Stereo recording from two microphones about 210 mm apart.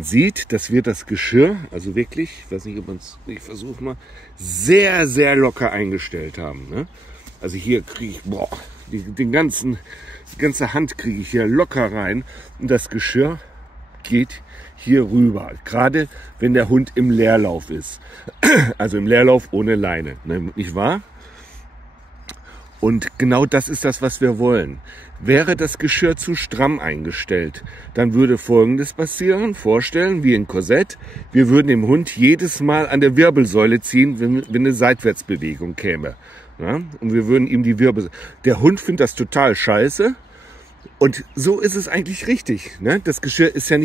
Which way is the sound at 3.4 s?
5° right (ahead or behind).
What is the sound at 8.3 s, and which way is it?
Speech, 15° right (ahead or behind).